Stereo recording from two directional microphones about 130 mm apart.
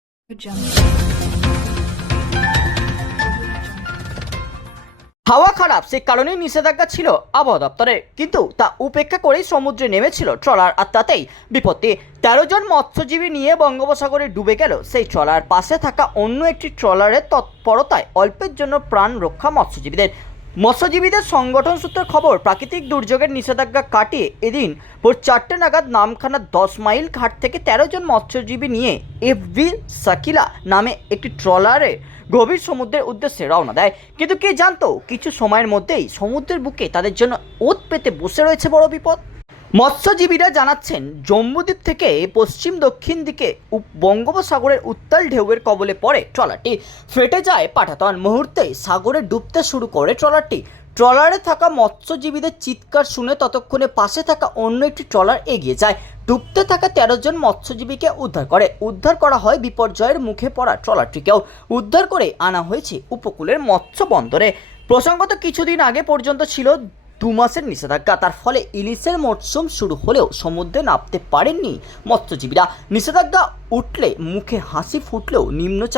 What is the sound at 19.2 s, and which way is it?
A woman's voice, 15° left (ahead or behind).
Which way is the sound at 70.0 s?
40° left (ahead or behind).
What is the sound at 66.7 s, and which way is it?
A woman's voice, 20° left (ahead or behind).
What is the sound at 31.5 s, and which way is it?
A woman's voice, 30° left (ahead or behind).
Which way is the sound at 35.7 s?
25° left (ahead or behind).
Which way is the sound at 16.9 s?
30° left (ahead or behind).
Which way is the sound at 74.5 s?
20° left (ahead or behind).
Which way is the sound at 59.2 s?
30° left (ahead or behind).